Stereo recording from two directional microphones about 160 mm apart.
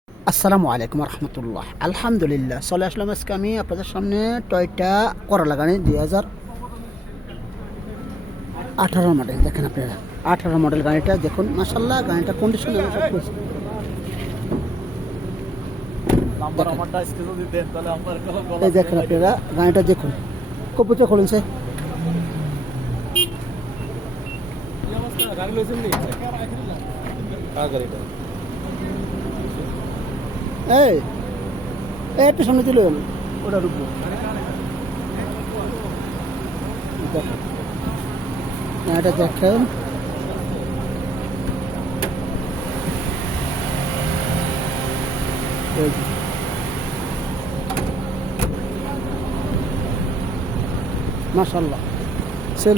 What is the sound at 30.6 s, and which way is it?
Speech, 40° right (ahead or behind).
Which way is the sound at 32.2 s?
30° right (ahead or behind).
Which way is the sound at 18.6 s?
20° right (ahead or behind).